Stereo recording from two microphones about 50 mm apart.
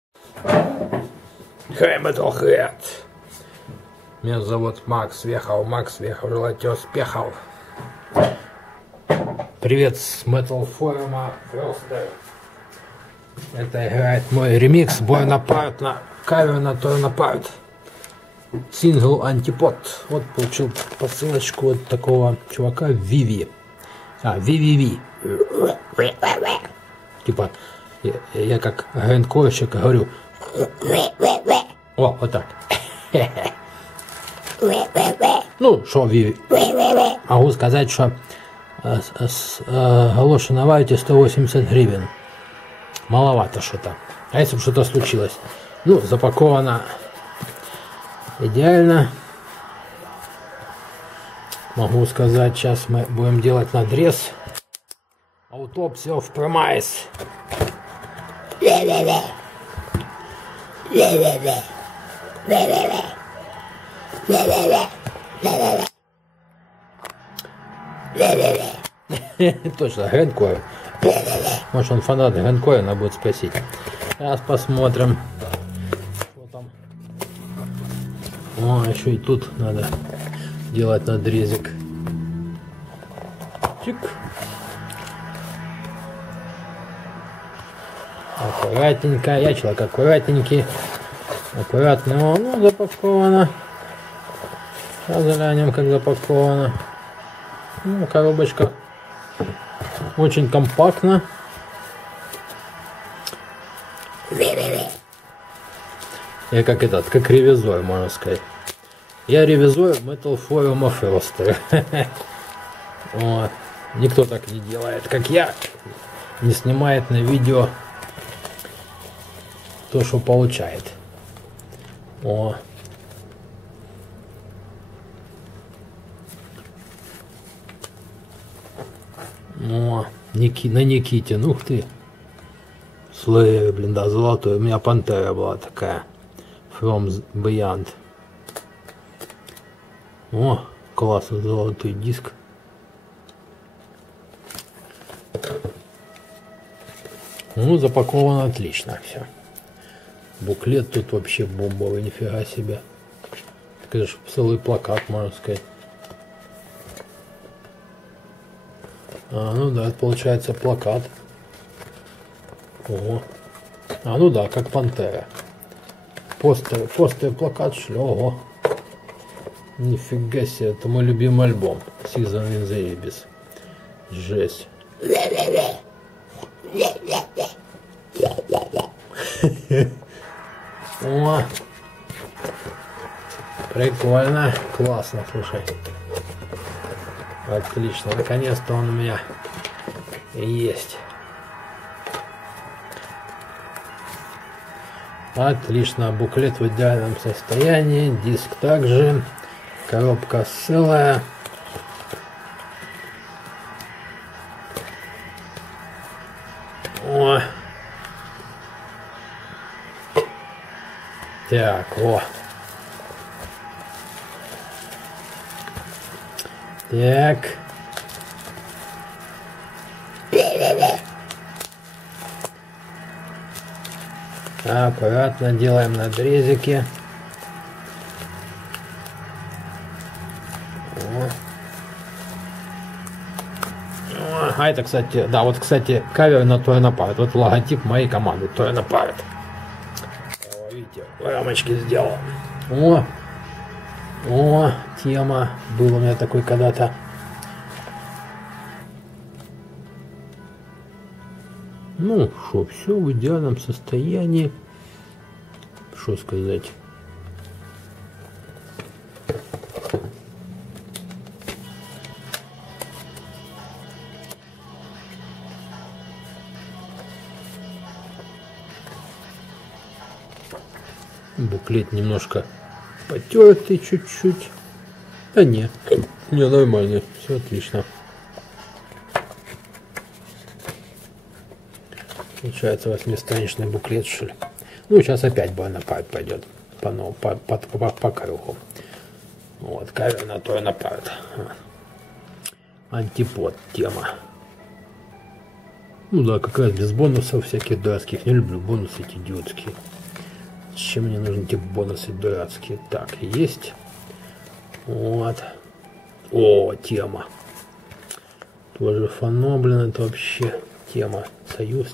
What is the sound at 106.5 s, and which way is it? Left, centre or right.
Speech, centre.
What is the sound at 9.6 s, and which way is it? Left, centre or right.
Speech, centre.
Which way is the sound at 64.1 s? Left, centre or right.
Centre.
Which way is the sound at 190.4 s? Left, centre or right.
Centre.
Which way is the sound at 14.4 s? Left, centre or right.
Centre.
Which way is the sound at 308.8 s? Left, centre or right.
Centre.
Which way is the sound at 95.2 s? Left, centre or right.
Centre.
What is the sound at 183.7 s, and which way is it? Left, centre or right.
Speech, centre.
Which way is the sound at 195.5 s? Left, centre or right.
Centre.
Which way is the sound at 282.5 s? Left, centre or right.
Centre.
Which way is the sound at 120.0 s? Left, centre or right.
Centre.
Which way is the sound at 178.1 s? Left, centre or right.
Centre.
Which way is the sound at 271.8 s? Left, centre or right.
Centre.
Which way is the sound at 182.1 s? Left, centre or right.
Centre.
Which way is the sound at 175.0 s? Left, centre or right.
Centre.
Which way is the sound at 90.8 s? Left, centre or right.
Centre.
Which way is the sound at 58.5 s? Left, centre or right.
Centre.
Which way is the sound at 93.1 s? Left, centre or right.
Centre.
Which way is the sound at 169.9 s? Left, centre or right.
Centre.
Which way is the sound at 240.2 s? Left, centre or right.
Right.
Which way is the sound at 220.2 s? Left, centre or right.
Centre.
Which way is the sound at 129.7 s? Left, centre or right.
Centre.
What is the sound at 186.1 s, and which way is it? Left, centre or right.
Music, right.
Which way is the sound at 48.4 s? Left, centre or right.
Centre.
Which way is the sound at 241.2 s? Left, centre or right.
Centre.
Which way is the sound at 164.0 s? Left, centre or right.
Centre.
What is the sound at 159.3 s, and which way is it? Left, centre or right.
Speech, centre.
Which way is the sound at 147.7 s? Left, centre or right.
Centre.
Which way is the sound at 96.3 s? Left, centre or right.
Centre.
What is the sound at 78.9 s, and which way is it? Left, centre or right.
Speech, centre.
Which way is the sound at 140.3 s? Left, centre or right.
Centre.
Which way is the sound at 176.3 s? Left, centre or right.
Centre.